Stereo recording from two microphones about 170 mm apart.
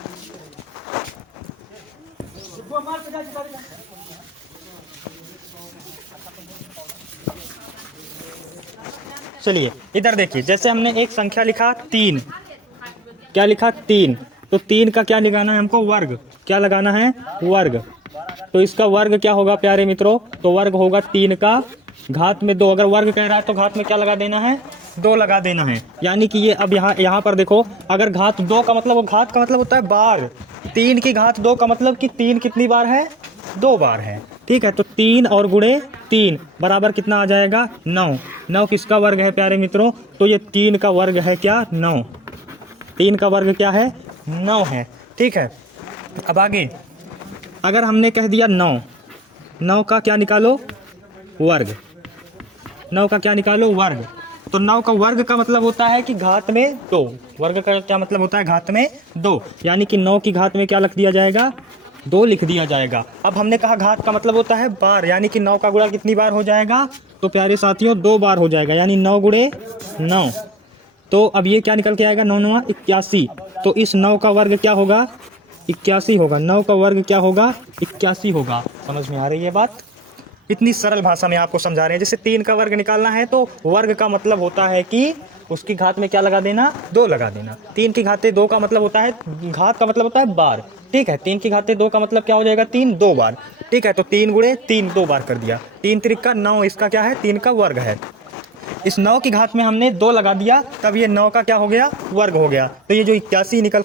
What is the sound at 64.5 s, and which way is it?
Speech, 70° right (ahead or behind).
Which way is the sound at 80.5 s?
60° right (ahead or behind).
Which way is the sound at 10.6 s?
30° right (ahead or behind).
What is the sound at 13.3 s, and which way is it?
A man's voice, 40° right (ahead or behind).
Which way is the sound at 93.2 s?
70° right (ahead or behind).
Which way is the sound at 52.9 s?
35° right (ahead or behind).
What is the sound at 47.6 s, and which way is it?
Speech, 40° right (ahead or behind).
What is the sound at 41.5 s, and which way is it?
Speech, 40° right (ahead or behind).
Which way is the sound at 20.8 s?
30° right (ahead or behind).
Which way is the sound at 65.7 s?
40° right (ahead or behind).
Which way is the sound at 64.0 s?
35° right (ahead or behind).